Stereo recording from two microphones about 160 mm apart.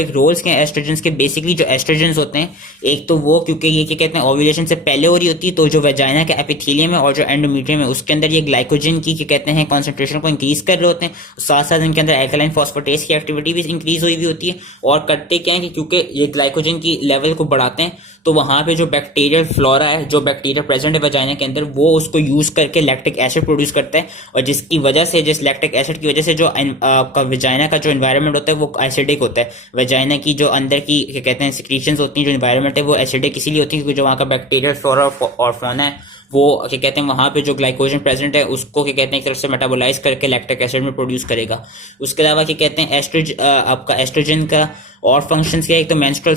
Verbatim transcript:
Roles क्या है estrogens के, बेसिकली जो एस्ट्रोजन्स होते हैं, एक तो वो क्योंकि ये क्या कहते हैं ओव्यूलेशन से पहले हो रही होती है, तो जो वेजाइना का एपिथेलियम है और जो एंडोमेट्रियम है उसके अंदर ये ग्लाइकोजन की क्या कहते हैं कॉन्सेंट्रेशन को इंक्रीज कर रहे होते हैं, साथ साथ इनके अंदर एल्कलाइन फॉस्फेटेस की एक्टिविटी भी इंक्रीज हुई हुई होती है। और करते क्या है कि क्योंकि ये ग्लाइकोजन की लेवल को बढ़ाते हैं तो वहां पे जो बैक्टीरियल फ्लोरा है, जो बैक्टीरिया प्रेजेंट है वेजाइना के अंदर, वो उसको यूज करके लैक्टिक एसिड प्रोड्यूस करता है, और जिसकी वजह से जिस लैक्टिक एसिड की वजह से जो आपका वेजाइना का जो एनवायरनमेंट होता है वो एसिडिक होता है। वेजाइना की जो अंदर की क्या कहते हैं सिक्रीशंस होती हैं, जो एनवायरनमेंट है वो एसिडिक इसीलिए होती है क्योंकि जो वहाँ का बैक्टीरियल फ्लोरा और फौना है वो क्या कहते हैं वहाँ पे जो ग्लाइकोजन प्रेजेंट है उसको क्या कहते हैं एक तरफ से मेटाबोलाइज करके लैक्टिक एसिड में प्रोड्यूस करेगा। उसके अलावा क्या कहते हैं एस्ट्रोजन, आपका एस्ट्रोजन का और फंक्शंस क्या है, एक तो मेंस्ट्रुअल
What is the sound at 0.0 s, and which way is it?
Speech, 60° left (ahead or behind).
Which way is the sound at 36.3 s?
40° left (ahead or behind).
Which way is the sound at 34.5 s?
20° left (ahead or behind).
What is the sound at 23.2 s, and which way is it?
Speech, 50° left (ahead or behind).